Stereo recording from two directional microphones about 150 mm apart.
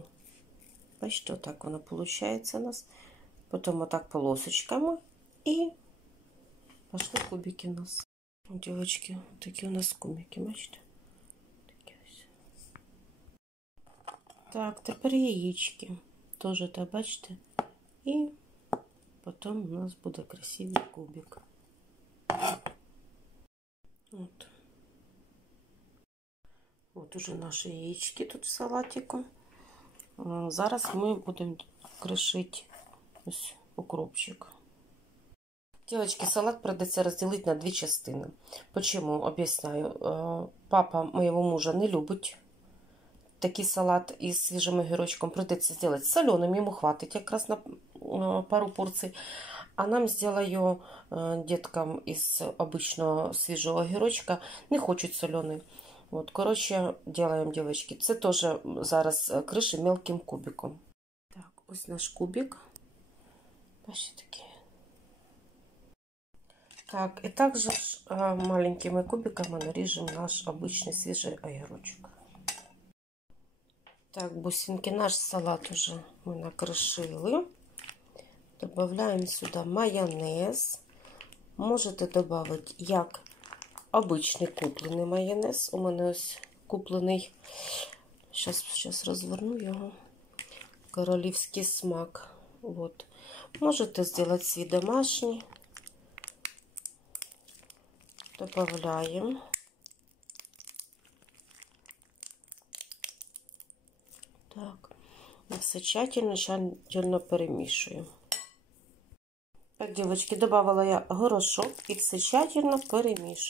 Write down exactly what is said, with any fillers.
Бачите, отак воно виходить у нас. Потім отак полосочками і пошли кубики у нас. Девочки, такі у нас кубики, бачите? Такі ось. Так, тепер яєчки. Теж так, бачите? І потім у нас буде красивий кубик. От. От уже наші яєчки тут в салатику. Зараз ми будемо кришити ось укропчик. Девочки, салат придется разделить на две частины. Почему? Объясняю. Папа моего мужа не любит такий салат із свіжим огірочком. Придется сделать соленым, ему хватит якраз на пару порций. А нам сделаю деткам із обычного свіжого огірочка. Не хочуть соленый. Вот, короче, делаем, девочки. Це тоже зараз криши мелким кубиком. Так, ось наш кубик. Бачите, такие. Так, и также э, маленькими кубиками нарежем наш обычный свежий огурчик. Так, бусинки, наш салат уже мы накрошили. Добавляем сюда майонез. Можете добавить як обычный купленный майонез. У меня ось куплений, сейчас, сейчас разверну его, королевский смак. Вот. Можете сделать свой домашний. Добавляем. Так. И все тщательно, тщательно перемешиваем. Так, девочки, добавила я горошок и все тщательно перемешиваю.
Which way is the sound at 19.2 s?
10° right (ahead or behind).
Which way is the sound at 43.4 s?
Centre (ahead or behind).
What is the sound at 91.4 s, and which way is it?
Speech, 10° left (ahead or behind).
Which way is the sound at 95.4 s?
20° left (ahead or behind).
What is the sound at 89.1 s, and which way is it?
A woman's voice, 35° left (ahead or behind).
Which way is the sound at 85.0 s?
10° right (ahead or behind).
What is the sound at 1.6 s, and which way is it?
Speech, centre (ahead or behind).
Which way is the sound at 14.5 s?
10° right (ahead or behind).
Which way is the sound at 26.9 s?
10° right (ahead or behind).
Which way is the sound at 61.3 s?
15° right (ahead or behind).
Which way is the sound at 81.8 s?
25° left (ahead or behind).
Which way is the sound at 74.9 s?
50° left (ahead or behind).